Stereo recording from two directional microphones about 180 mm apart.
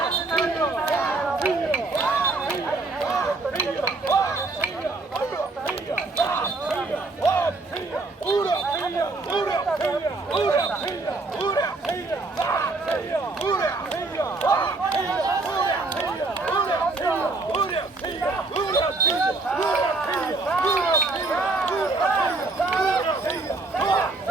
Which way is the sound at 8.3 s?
20° left (ahead or behind).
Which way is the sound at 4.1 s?
15° left (ahead or behind).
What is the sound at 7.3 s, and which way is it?
Crowd, 15° left (ahead or behind).